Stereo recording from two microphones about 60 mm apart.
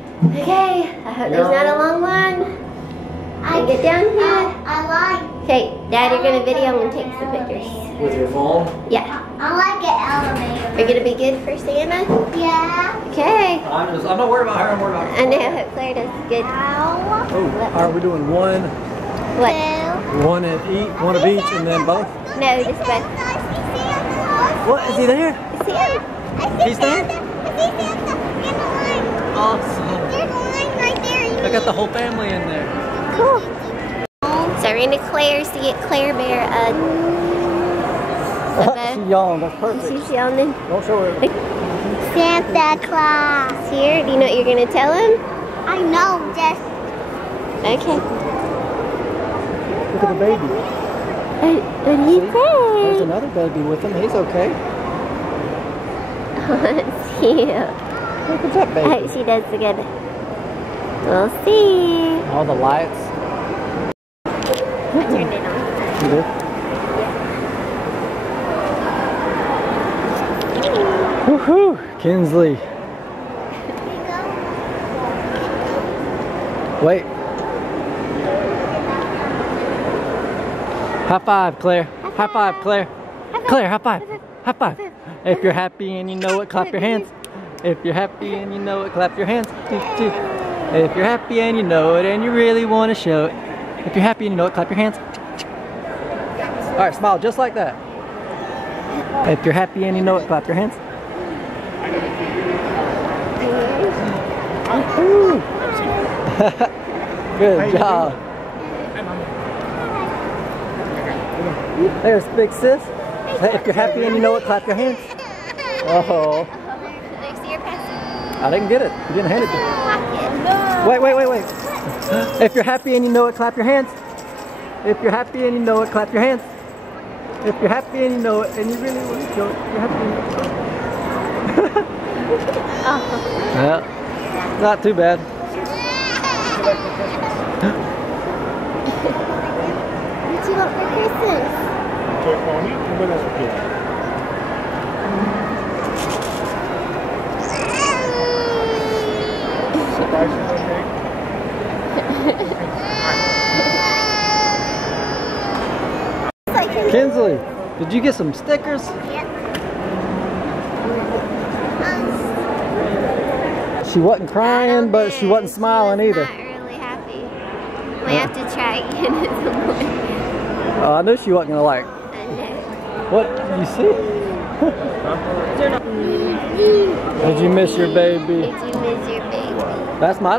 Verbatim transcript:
Okay, I hope there's not a long one. I get down here. I like. Okay, Dad, you're gonna video and take some pictures. With your phone? Yeah. I like an elevator. Are you gonna be good for Santa? Yeah. Okay. I'm just. I'm not worried about her. I'm worried about her. I know. I hope Claire does good. Oh, all right. We're doing one. What? One at each. One of each, and then both. No, just both. What? Is he there? Is he there? He's there? I see Santa in the line. Awesome. There's a line right there. I got the whole family in there. Cool. So we're going to Claire's to get Claire Bear a, a bow. She's yawning. That's perfect. She's yawning. Don't show her. Santa Claus. Here. Do you know what you're going to tell him? I know. Just. Okay. Look at the baby. What, what do you say? There's another baby with him. He's okay. Oh, that's cute. Look at that baby. I hope she does good. We'll see. All the lights. I turned it on. You did? Yeah. Woohoo! Kinsley. Wait. High five, Claire. High five, high five Claire. High five. Claire, high five. High five. High five. If you're happy and you know it, clap your hands. If you're happy and you know it, clap your hands. If you're happy and you know it and you really want to show it. If you're happy and you know it, clap your hands. Alright, smile just like that. If you're happy and you know it, clap your hands. Good job. There's big sis. If you're happy and you know it, clap your hands. Oh. I didn't get it. You didn't hand it to me. Wait, wait, wait, wait. If you're happy and you know it, clap your hands. If you're happy and you know it, clap your hands. If you're happy and you know it, and you really want to show it, you're happy and you know it. Oh. Yeah, not too bad. What do you want for Christmas? Toy pony? What else would you like? Surprises, okay? Kinsley, did you get some stickers? Yeah. She wasn't crying, but she wasn't smiling either. Not really happy. We have to try again at some point. Oh, I knew she wasn't gonna like. I know. What? You see? Did you miss your baby? Did you miss your baby? That's my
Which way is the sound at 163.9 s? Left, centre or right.
Left.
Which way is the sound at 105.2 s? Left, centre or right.
Right.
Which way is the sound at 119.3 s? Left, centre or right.
Centre.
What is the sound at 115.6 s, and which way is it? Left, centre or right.
Speech, centre.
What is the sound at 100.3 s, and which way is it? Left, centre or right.
Speech, left.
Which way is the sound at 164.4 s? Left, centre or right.
Left.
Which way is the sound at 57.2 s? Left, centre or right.
Left.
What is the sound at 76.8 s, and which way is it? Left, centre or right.
A man's voice, centre.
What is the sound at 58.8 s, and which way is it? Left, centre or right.
A woman's voice, left.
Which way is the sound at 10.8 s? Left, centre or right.
Centre.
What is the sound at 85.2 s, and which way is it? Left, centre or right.
Speech, left.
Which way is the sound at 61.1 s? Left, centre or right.
Left.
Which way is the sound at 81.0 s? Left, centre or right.
Centre.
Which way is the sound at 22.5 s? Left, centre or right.
Centre.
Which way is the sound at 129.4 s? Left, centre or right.
Centre.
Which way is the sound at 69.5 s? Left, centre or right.
Centre.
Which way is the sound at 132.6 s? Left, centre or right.
Centre.